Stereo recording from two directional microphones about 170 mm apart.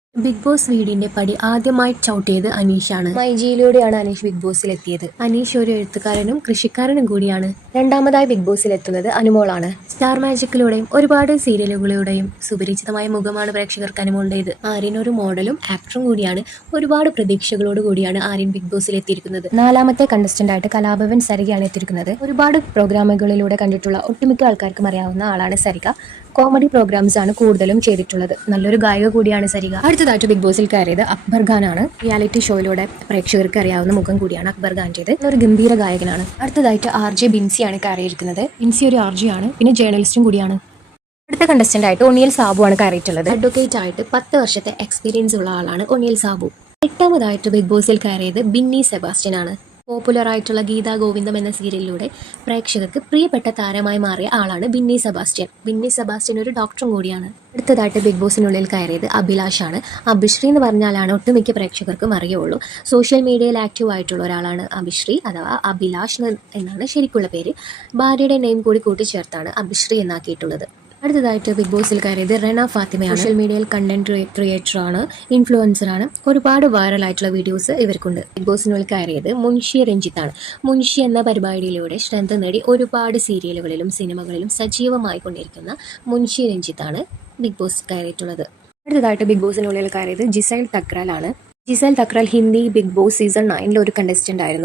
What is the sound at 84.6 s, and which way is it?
Speech, 30° right (ahead or behind).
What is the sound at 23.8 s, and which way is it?
Speech, 30° right (ahead or behind).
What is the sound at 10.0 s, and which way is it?
A woman's voice, 15° right (ahead or behind).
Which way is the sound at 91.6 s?
10° right (ahead or behind).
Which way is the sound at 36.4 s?
5° right (ahead or behind).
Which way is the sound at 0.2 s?
15° right (ahead or behind).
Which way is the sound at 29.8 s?
50° right (ahead or behind).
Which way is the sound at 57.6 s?
20° right (ahead or behind).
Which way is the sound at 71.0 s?
25° right (ahead or behind).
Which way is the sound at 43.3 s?
25° right (ahead or behind).